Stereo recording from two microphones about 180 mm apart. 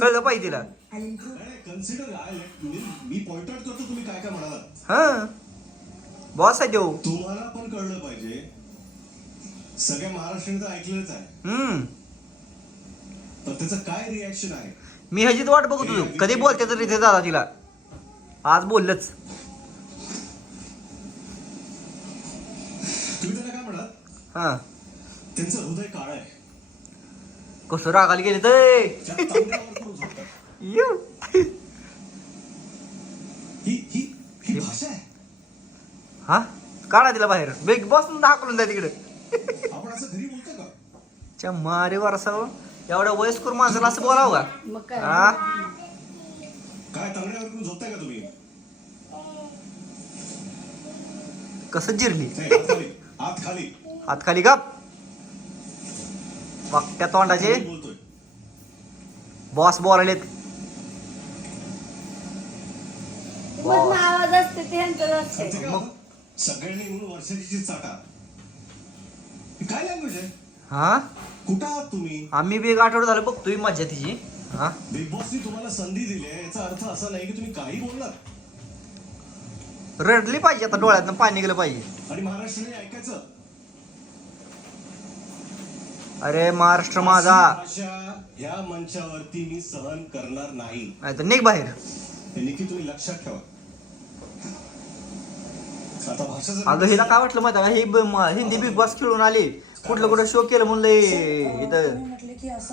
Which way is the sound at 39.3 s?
10° right (ahead or behind).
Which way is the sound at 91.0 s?
15° right (ahead or behind).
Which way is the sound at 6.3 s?
15° right (ahead or behind).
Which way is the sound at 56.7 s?
15° right (ahead or behind).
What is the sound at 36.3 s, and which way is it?
A man's voice, 15° right (ahead or behind).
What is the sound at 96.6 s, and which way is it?
A man's voice, 15° left (ahead or behind).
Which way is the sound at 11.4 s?
15° right (ahead or behind).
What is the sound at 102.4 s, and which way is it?
Speech, 5° right (ahead or behind).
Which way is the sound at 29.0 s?
Centre (ahead or behind).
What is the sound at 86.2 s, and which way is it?
A man's voice, 15° right (ahead or behind).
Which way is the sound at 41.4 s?
15° right (ahead or behind).